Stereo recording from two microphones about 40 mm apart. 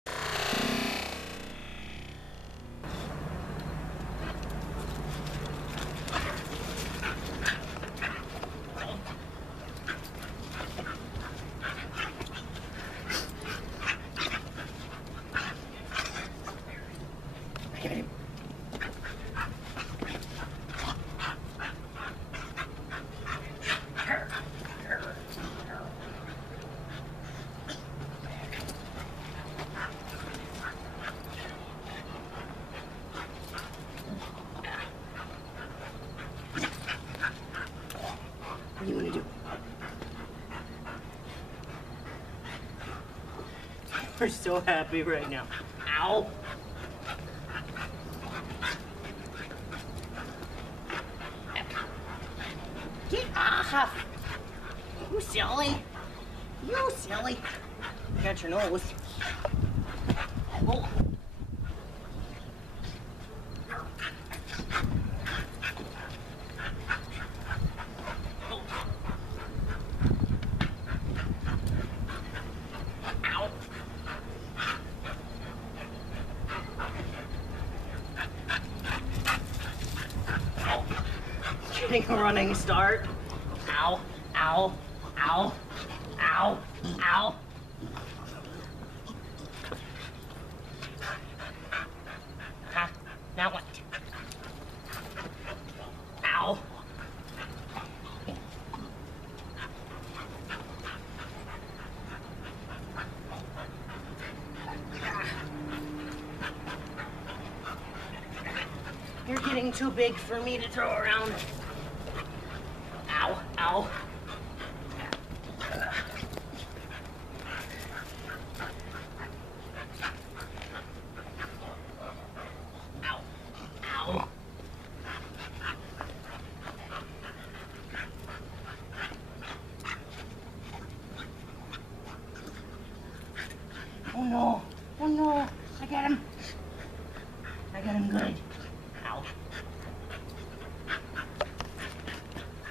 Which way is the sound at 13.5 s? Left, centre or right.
Centre.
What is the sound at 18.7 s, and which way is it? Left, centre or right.
Dog, centre.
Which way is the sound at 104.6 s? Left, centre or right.
Centre.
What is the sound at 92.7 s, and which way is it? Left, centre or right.
Goose, centre.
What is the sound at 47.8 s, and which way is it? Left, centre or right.
Dog, centre.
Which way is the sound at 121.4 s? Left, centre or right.
Centre.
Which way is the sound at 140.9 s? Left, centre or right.
Centre.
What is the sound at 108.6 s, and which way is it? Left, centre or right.
Dog, centre.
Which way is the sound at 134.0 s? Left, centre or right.
Centre.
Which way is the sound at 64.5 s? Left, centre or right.
Centre.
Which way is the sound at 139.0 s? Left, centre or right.
Centre.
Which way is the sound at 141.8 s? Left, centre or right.
Centre.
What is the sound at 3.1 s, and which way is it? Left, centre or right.
Vehicle, left.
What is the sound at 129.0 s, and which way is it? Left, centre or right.
Dog, centre.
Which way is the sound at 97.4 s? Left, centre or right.
Centre.